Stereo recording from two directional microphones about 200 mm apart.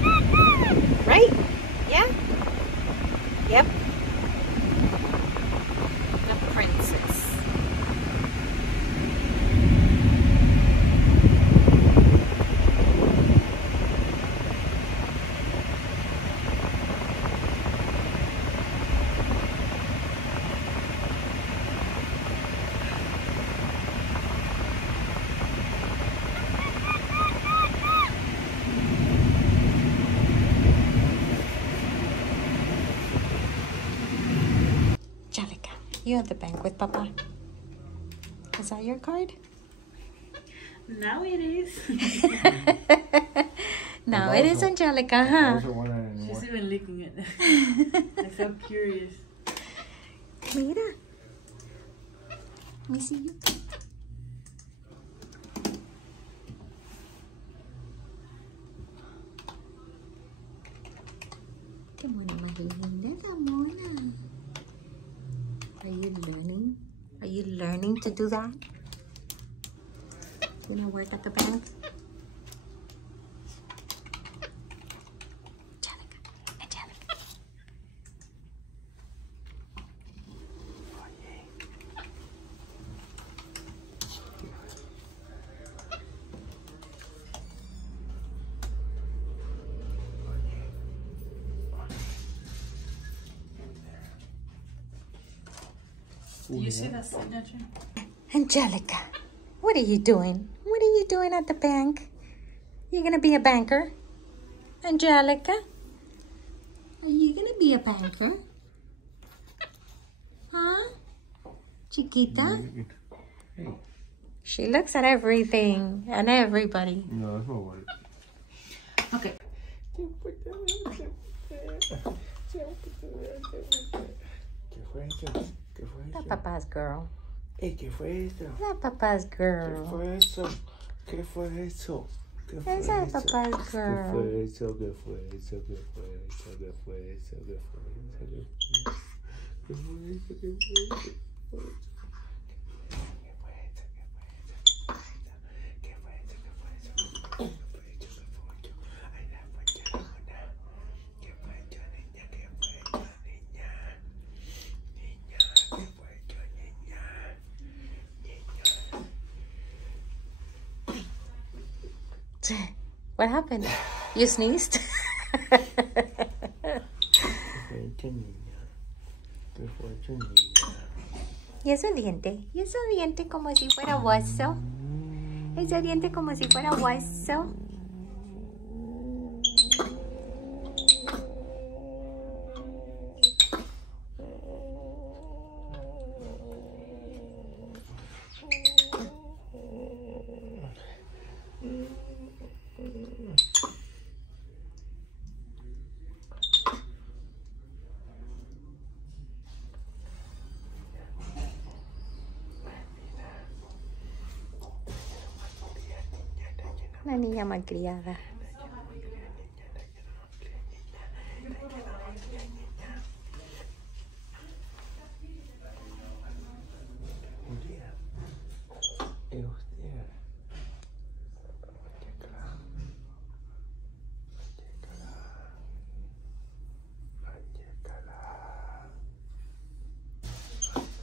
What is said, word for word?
Right? Yeah? Yep. The princess. You at the bank with Papa. Is that your card? Now it is. Now it is Angelica, huh? She's even licking it. I'm so curious. Mira. Let me see you. Qué mona más linda esa mona. Are you learning? Are you learning to do that? You know, work at the bank? Angelica, Angelica. Do you see that signature? Angelica, what are you doing? What are you doing at the bank? You're gonna be a banker? Angelica, are you gonna be a banker? Huh? Chiquita? Hey. She looks at everything and everybody. No, that's not right. Okay. That Papa's girl. Hey, ¿qué fue eso? That Papa's girl. ¿Qué fue eso? ¿Qué fue eso? ¿Qué fue eso? That Papa's girl. ¿Qué fue eso? ¿Qué fue eso? ¿Qué fue eso? ¿Qué fue eso? ¿Qué fue eso? ¿Qué fue eso? ¿Qué fue eso? What happened? You sneezed? Y es el diente. Y es el diente como si fuera hueso. Es el diente como si fuera hueso. Una niña malcriada.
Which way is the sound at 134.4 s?
Centre (ahead or behind).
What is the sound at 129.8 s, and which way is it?
Speech, centre (ahead or behind).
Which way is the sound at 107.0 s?
25° right (ahead or behind).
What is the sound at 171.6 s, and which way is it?
A woman's voice, 10° left (ahead or behind).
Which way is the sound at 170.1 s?
20° left (ahead or behind).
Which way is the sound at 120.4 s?
5° left (ahead or behind).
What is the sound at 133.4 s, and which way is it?
Speech, centre (ahead or behind).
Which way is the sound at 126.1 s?
15° left (ahead or behind).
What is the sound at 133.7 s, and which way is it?
Speech, 15° left (ahead or behind).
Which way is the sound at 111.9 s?
20° right (ahead or behind).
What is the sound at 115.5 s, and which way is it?
A woman's voice, 5° left (ahead or behind).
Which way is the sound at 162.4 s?
15° left (ahead or behind).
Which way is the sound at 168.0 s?
15° left (ahead or behind).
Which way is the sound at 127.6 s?
Centre (ahead or behind).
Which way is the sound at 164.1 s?
20° left (ahead or behind).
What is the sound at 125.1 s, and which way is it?
Speech, 5° left (ahead or behind).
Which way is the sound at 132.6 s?
15° left (ahead or behind).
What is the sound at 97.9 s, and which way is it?
A woman's voice, 10° left (ahead or behind).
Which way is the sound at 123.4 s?
Centre (ahead or behind).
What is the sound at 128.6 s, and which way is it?
Speech, 15° left (ahead or behind).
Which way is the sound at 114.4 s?
5° left (ahead or behind).